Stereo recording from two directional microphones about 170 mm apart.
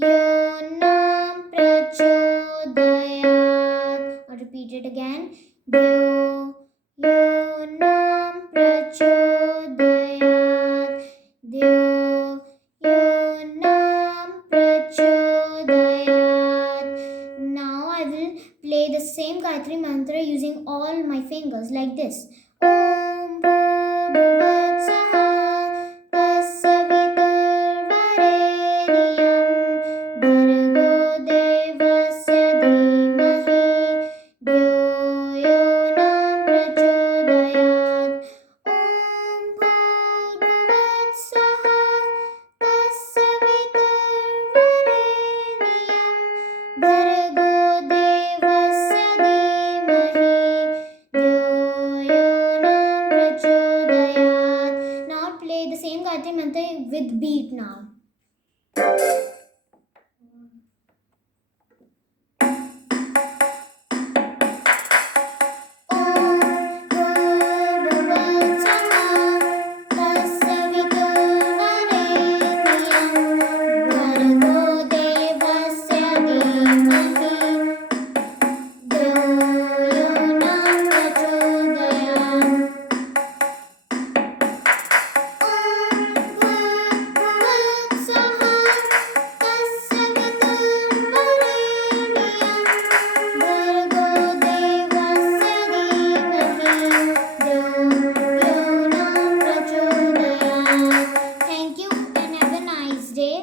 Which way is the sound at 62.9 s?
25° left (ahead or behind).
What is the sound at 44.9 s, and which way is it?
Music, 40° right (ahead or behind).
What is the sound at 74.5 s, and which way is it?
Music, 40° right (ahead or behind).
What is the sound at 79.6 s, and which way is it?
Music, 40° right (ahead or behind).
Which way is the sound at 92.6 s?
20° left (ahead or behind).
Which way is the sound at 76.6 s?
25° left (ahead or behind).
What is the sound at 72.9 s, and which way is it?
Music, 25° left (ahead or behind).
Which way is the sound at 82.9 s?
25° left (ahead or behind).